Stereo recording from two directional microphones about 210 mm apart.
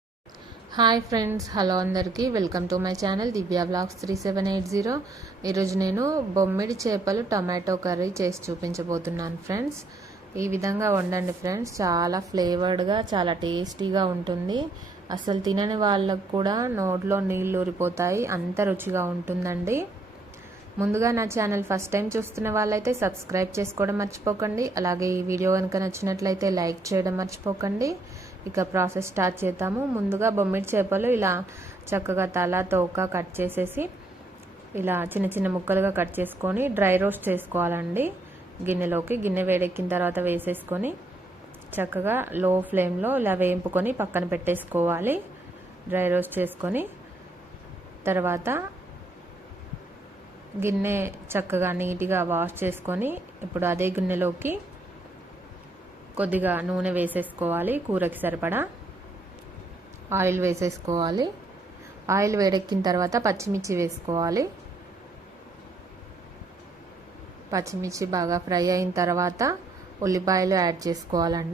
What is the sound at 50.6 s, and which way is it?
A woman's voice, 10° right (ahead or behind).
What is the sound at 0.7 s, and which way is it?
A woman's voice, 20° right (ahead or behind).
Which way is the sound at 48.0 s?
10° right (ahead or behind).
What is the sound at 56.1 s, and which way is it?
A woman's voice, 5° right (ahead or behind).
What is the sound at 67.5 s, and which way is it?
A woman's voice, 15° right (ahead or behind).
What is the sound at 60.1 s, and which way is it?
A woman's voice, 10° right (ahead or behind).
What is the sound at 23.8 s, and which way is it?
Speech, 15° right (ahead or behind).